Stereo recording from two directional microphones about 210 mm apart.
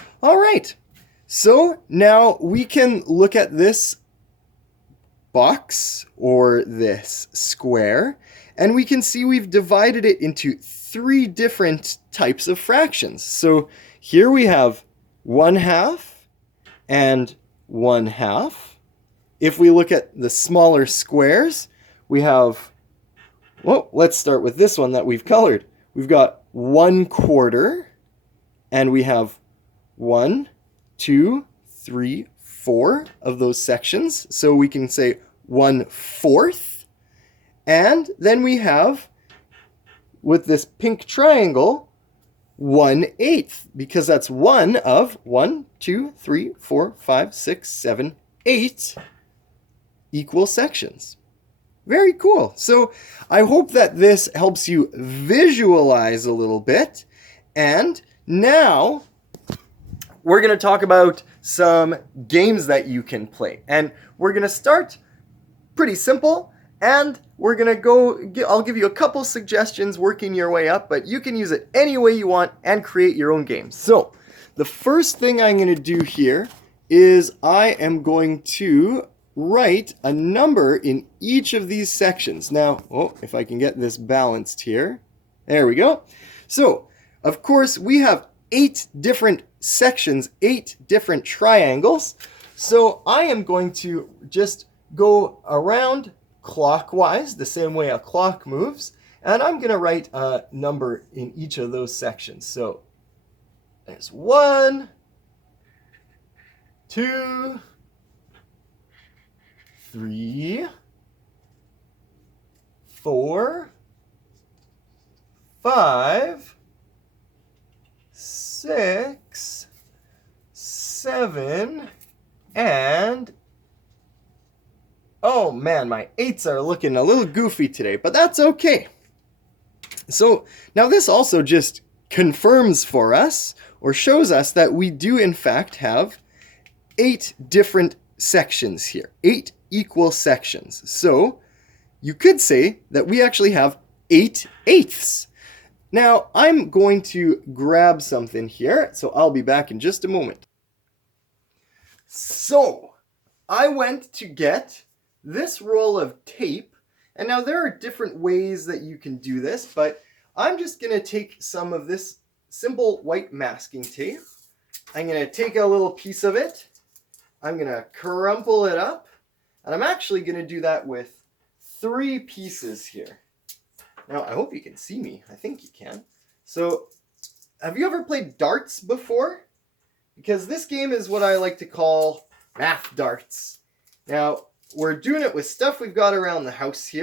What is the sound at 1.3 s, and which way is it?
Speech, 40° left (ahead or behind).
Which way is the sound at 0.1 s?
45° left (ahead or behind).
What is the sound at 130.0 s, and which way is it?
Speech, 45° left (ahead or behind).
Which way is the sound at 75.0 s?
25° left (ahead or behind).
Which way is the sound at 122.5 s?
10° left (ahead or behind).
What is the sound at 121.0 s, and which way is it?
Speech, 15° left (ahead or behind).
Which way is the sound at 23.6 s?
20° left (ahead or behind).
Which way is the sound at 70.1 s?
Centre (ahead or behind).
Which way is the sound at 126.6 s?
20° left (ahead or behind).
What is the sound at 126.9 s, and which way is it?
Speech, 45° left (ahead or behind).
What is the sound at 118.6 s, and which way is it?
Speech, 15° left (ahead or behind).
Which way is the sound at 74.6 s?
5° left (ahead or behind).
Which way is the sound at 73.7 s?
20° right (ahead or behind).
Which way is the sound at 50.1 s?
40° left (ahead or behind).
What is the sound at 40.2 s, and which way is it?
Speech, 25° left (ahead or behind).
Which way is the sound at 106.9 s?
20° left (ahead or behind).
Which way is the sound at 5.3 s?
45° left (ahead or behind).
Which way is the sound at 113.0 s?
20° left (ahead or behind).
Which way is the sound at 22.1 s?
20° left (ahead or behind).